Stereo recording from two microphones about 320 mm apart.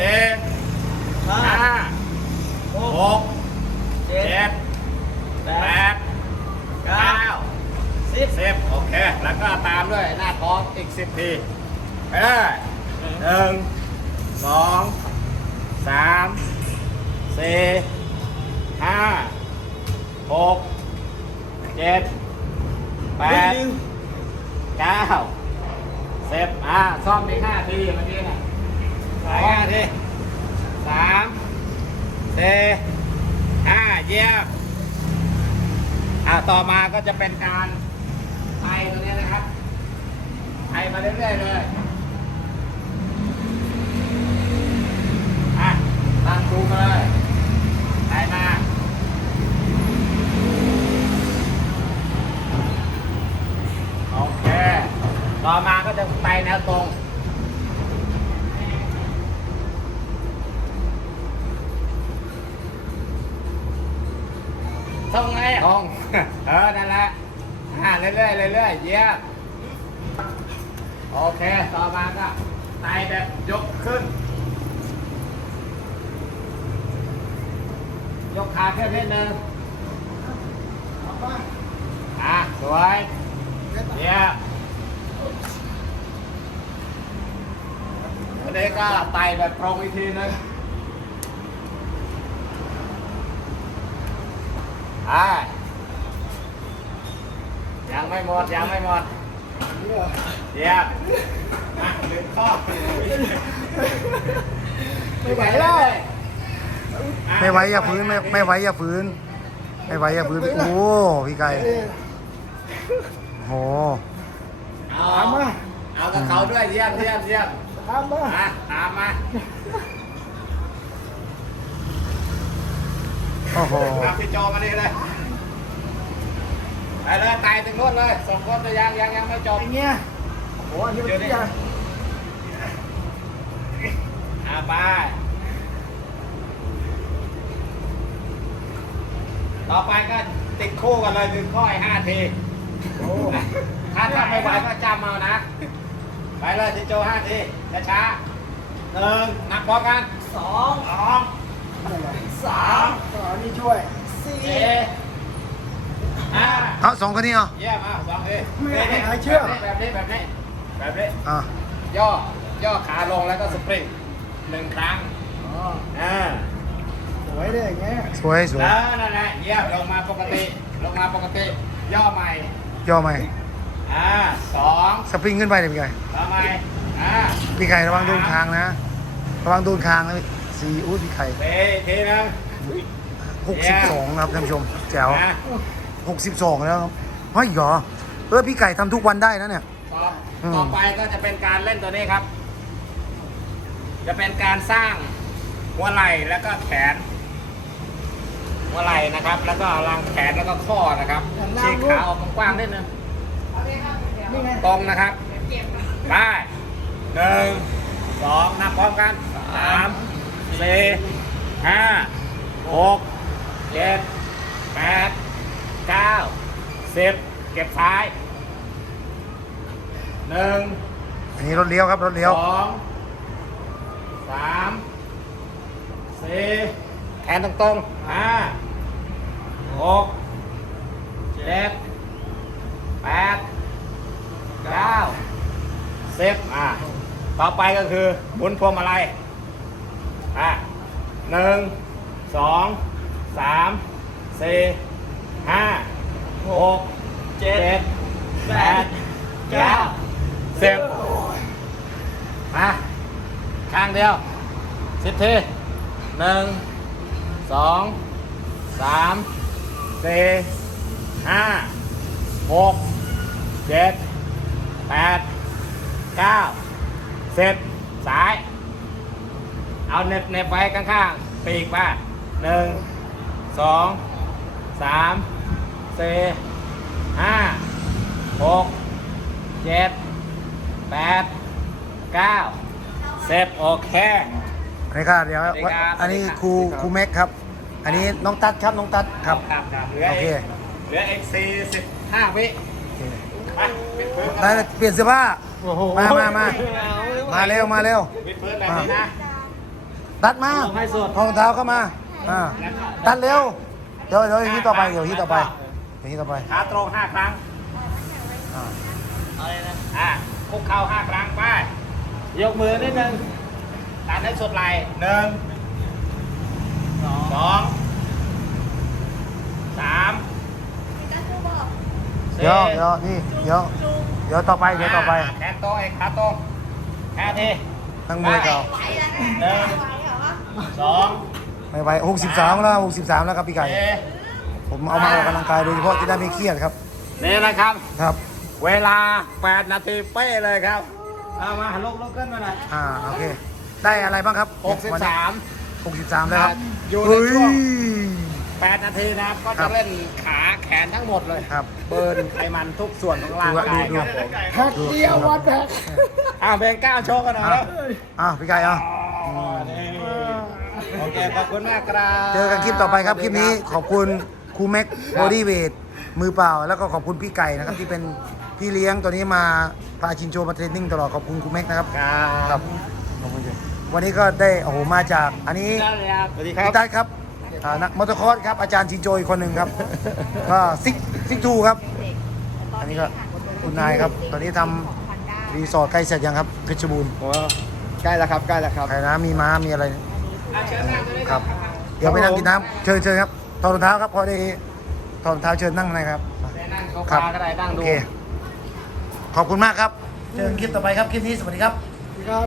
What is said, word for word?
เจ็ดห้าหกเจ็ดแปดเก้าสิบสิบโอเคแล้วก็ตามด้วยหน้าท้องอีกสิบทีไปเลยหนึ่งสองสามสี่ห้าหกเจ็ดแปดเก้าสิบอ่ะซ่อมอีกห้าทีเมื่อกี้น่ะสองห้าทีสามสี่ห้าเยี่ยมอ่ะต่อมาก็จะเป็นการไอตัวนี้นะครับไอมาเรื่อยๆเลยอ่ะตั้งตูมาเลยไอมาโอเคต่อมาก็จะไตแนวตรงตรงไงตรงเออนั่นแหละอ่าเรื่อยๆเรื่อยๆเยี่ยมโอเคต่อมาก็ไตแบบยกขึ้นยกขาขึ้นนิดนึงอ่ะสวยเยี่ยมวันนี้ก็ไตแบบตรงอีกทีนึงอ่ายังไม่หมดยังไม่หมดเยี่ยมอ่ะลืมข้อไม่ไหวแล้วไม่ไหวอย่าฝืนไม่ไม่ไหวอย่าฝืนไม่ไหวอย่าฝืนโอ้พี่ไก่โอ้เอามาเอากับเขาด้วยเยี่ยมเยี่ยมเยี่ยมตามมาอ่ะตามมาโอ้โหตามพี่โจมาดิเลยไปเลยไต่ถึงนู้นเลยสองคนจะยังยังยังไม่จบอย่างเงี้ยโอ้โหเดี๋ยวนี้อ่ะไปต่อไปก็ติดคู่กันเลยดึงข้อยห้าทีถ้าทำไม่ไหวก็จำเอานะไปเลยพี่โจห้าทีช้าๆหนึ่งนับพร้อมกันสองสองสามสองนี่ช่วยสี่ห้าเอาสองคนนี้เหรอเยี่ยมอ่ะสองทีไม่ไม่เชื่อแบบนี้แบบนี้แบบนี้อ่ะย่อย่อขาลงแล้วก็สปริงหนึ่งครั้งอ๋ออ่าสวยเลยอย่างเงี้ยสวยสวยแล้วนั่นแหละเยี่ยมลงมาปกติลงมาปกติย่อใหม่ย่อใหม่อ่าสองสปริงขึ้นไปเลยพี่ไก่ต่อใหม่อ่าพี่ไก่ระวังโดนคางนะระวังโดนคางนะสี่อุ้ยพี่ไข่ทีนึงหกสิบสองครับท่านผู้ชมแจ๋วหกสิบสองแล้วครับเฮ้ยเหรอเออพี่ไก่ทำทุกวันได้นะเนี่ยต่อไปก็จะเป็นการเล่นตัวนี้ครับจะเป็นการสร้างหัวไหล่แล้วก็แขนหัวไหล่นะครับแล้วก็รังแขนแล้วก็ข้อนะครับฉีกขาออกกว้างนิดนึงตรงนะครับไปหนึ่งสองนับพร้อมกันสามสี่ห้าหกเจ็ดแปดเก้าสิบเก็บซ้าย หนึ่งอันนี้รถเลี้ยวครับรถเลี้ยวสองสามสี่แขนตรงๆห้าหกเจ็ดแปดเก้าสิบอ่ะต่อไปก็คือหมุนพวงมาลัยอ่ะหนึ่งสองสามสี่ห้าหกเจ็ดแปดเก้าสิบมาข้างเดียวสิบทีหนึ่งสองสามสี่ห้าหกเจ็ดแปดเก้าสิบสายเอาเน็บเน็บไปข้างๆปีกมาหนึ่งสองสามสี่ห้าหกเจ็ดแปดเก้าสิบโอเคอันนี้ครับเดี๋ยวอันนี้ครูครูแม็กครับอันนี้น้องตัดครับน้องตัดครับโอเคเหลือเอ็กซีสิบห้าวิได้เปลี่ยนเสื้อผ้ามามามามาเร็วมาเร็วตัดมาทองเท้าเข้ามาตัดเร็วเดี๋ยวเดี๋ยวที่ต่อไปเดี๋ยวที่ต่อไปเดี๋ยวที่ต่อไปขาตรงห้าครั้งอะไรนะอ่ะคุกเข่าห้าครั้งไปยกมือนิดนึงตัดให้สุดไหล่หนึ่งสองสามเดี๋ยวเดี๋ยวนี่เดี๋ยวเดี๋ยวต่อไปเดี๋ยวต่อไปแขนโต้ไอ้ขาโต้แค่ทีตั้งมือเก่าหนึ่งสองไม่ไหวหกสิบสามแล้วหกสิบสามแล้วครับพี่ไก่ผมเอามาออกกำลังกายโดยเฉพาะจะได้ไม่เครียดครับนี่นะครับครับเวลาแปดนาทีเป๊ะเลยครับเอามาลุกลุกขึ้นมาหน่อยอ่าโอเคได้อะไรบ้างครับหกสิบสามหกสิบสามแล้วครับอยู่ในช่วงแปดนาทีนะครับก็จะเล่นขาแขนทั้งหมดเลยครับเบิร์นไขมันทุกส่วนของร่างกายครับผมแพ็คเดียววัดแพ็คอ่าเบงก้าวโชว์กันหน่อยแล้วอ่าพี่ไก่อ่ะโอเคขอบคุณมากครับเจอกันคลิปต่อไปครับคลิปนี้ขอบคุณครูแม็กบอดี้เวทมือเปล่าแล้วก็ขอบคุณพี่ไก่นะครับที่เป็นพี่เลี้ยงตัวนี้มาพาชินโจมาเทรนนิ่งตลอดขอบคุณครูแม็กนะครับครับวันนี้ก็ได้โอ้โหมาจากอันนี้พี่ตั๊ดครับนักมอเตอร์คอร์สครับอาจารย์ชินโจอีกคนหนึ่งครับก็ซิกซิกทูครับอันนี้ก็คุณนายครับตอนนี้ทำรีสอร์ทใกล้เสร็จยังครับเพชรบูรณ์ใกล้แล้วครับใกล้แล้วครับใกล้นะมีม้ามีอะไรครับเดี๋ยวไปนั่งกินน้ำเชิญเชิญครับถอดรองเท้าครับพอได้ถอดรองเท้าเชิญนั่งในครับครับโอเคขอบคุณมากครับเจอกันคลิปต่อไปครับคลิปนี้สวัสดีครับ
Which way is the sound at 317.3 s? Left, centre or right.
Centre.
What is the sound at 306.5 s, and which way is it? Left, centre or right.
Speech, centre.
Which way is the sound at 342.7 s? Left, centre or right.
Centre.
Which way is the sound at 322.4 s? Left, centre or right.
Centre.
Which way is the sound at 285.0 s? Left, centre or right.
Centre.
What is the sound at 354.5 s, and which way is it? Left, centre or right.
Speech, centre.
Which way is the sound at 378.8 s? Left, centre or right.
Centre.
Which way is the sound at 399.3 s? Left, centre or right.
Centre.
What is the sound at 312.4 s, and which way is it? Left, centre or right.
Speech, centre.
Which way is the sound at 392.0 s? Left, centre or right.
Centre.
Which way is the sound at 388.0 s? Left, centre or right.
Centre.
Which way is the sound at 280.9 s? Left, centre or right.
Centre.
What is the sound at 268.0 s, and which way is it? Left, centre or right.
A man's voice, centre.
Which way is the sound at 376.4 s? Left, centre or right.
Centre.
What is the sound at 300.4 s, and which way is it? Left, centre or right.
A man's voice, centre.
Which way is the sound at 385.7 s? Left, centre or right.
Centre.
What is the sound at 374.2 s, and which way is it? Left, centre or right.
Speech, centre.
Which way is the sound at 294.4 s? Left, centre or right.
Centre.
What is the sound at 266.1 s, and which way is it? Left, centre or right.
Speech, centre.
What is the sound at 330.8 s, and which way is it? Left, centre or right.
Speech, centre.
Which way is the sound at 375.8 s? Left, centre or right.
Left.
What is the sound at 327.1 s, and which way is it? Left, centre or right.
Speech, centre.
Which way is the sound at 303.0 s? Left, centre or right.
Centre.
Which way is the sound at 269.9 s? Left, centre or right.
Centre.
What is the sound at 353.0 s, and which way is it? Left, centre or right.
Speech, centre.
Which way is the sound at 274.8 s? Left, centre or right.
Centre.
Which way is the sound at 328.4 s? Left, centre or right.
Right.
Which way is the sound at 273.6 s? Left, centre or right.
Centre.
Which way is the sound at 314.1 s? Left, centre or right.
Centre.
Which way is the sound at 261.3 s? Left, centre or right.
Centre.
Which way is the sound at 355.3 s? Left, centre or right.
Centre.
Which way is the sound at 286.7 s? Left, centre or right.
Centre.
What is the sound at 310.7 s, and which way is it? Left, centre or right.
Vehicle, centre.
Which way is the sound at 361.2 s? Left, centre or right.
Centre.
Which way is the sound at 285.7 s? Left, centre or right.
Left.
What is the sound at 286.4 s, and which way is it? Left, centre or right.
A woman's voice, centre.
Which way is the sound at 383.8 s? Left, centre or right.
Centre.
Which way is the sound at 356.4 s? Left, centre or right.
Centre.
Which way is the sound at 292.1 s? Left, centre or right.
Left.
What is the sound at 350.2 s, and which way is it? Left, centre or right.
Speech, left.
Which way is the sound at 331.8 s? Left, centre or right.
Centre.